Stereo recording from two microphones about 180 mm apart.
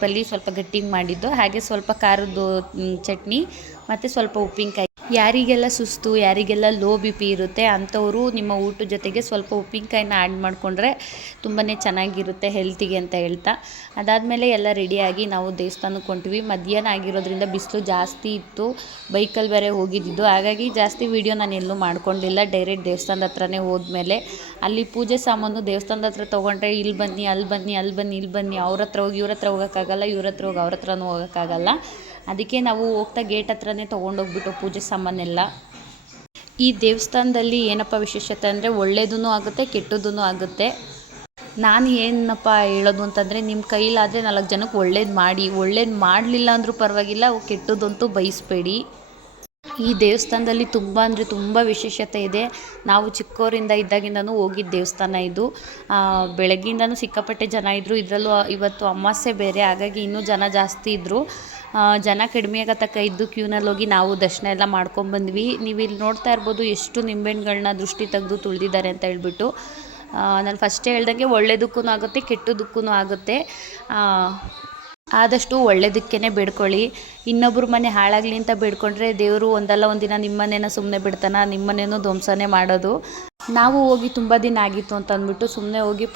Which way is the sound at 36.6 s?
45° right (ahead or behind).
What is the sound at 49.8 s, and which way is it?
A woman's voice, 40° right (ahead or behind).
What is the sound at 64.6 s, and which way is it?
A woman's voice, 40° right (ahead or behind).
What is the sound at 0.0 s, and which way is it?
A woman's voice, 40° right (ahead or behind).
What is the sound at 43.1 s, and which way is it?
A woman's voice, 35° right (ahead or behind).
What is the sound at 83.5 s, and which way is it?
A woman's voice, 30° right (ahead or behind).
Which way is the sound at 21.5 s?
35° right (ahead or behind).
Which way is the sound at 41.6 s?
45° right (ahead or behind).